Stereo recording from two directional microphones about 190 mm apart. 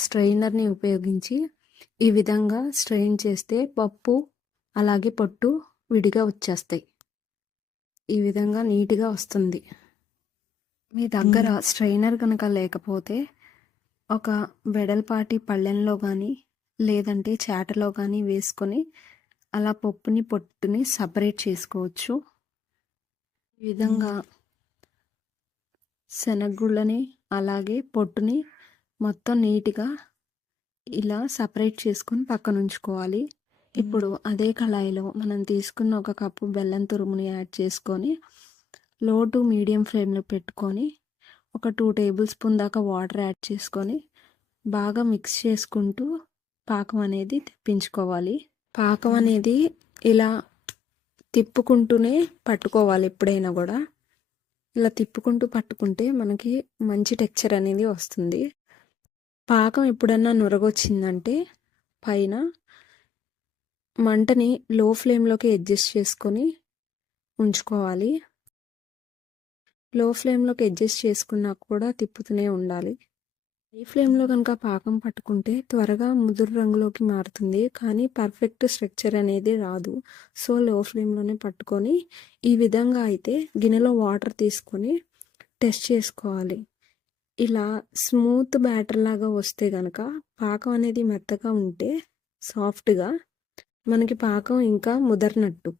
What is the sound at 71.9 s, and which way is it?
Speech, 15° left (ahead or behind).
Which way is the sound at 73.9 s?
30° left (ahead or behind).